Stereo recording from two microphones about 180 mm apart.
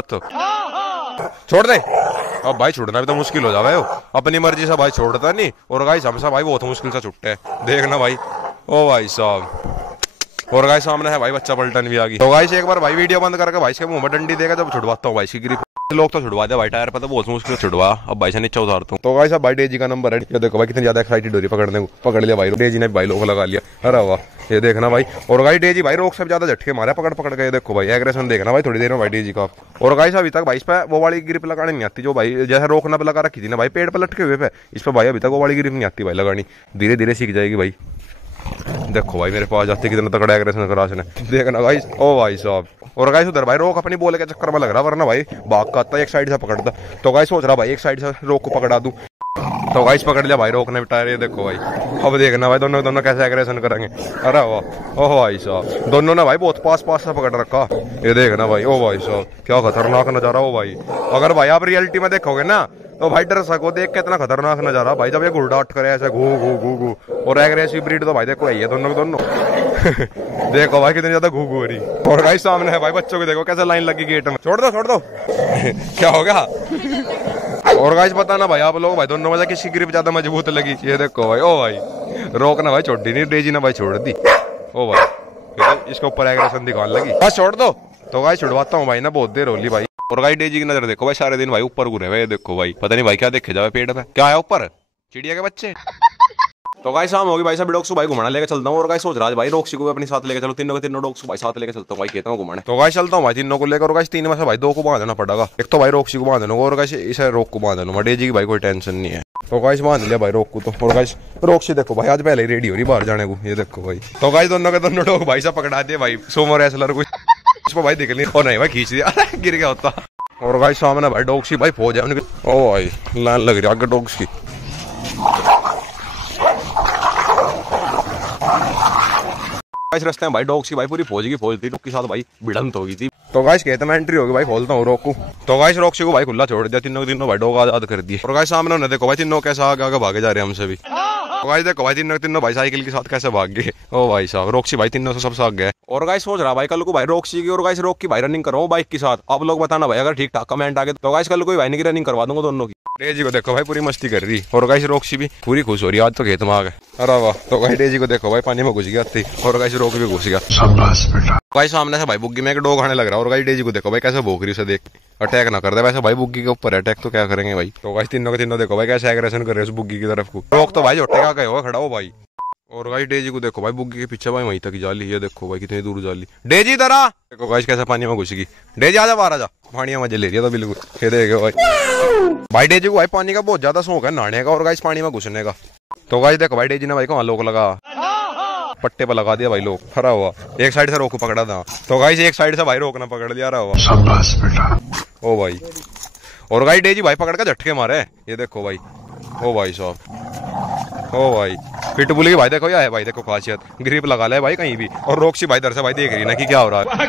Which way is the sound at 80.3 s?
15° left (ahead or behind).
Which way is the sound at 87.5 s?
5° left (ahead or behind).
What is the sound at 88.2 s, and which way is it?
Speech, 15° left (ahead or behind).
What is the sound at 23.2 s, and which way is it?
Speech, centre (ahead or behind).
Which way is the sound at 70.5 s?
Centre (ahead or behind).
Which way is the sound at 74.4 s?
15° right (ahead or behind).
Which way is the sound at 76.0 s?
Centre (ahead or behind).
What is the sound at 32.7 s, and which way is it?
Speech, centre (ahead or behind).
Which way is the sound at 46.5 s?
10° left (ahead or behind).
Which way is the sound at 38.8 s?
Centre (ahead or behind).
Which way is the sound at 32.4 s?
20° left (ahead or behind).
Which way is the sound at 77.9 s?
Centre (ahead or behind).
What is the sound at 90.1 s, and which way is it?
A man's voice, 5° left (ahead or behind).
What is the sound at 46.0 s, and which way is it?
Speech, centre (ahead or behind).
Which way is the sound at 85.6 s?
Centre (ahead or behind).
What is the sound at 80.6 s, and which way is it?
A man's voice, centre (ahead or behind).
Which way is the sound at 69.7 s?
Centre (ahead or behind).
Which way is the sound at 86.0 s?
15° left (ahead or behind).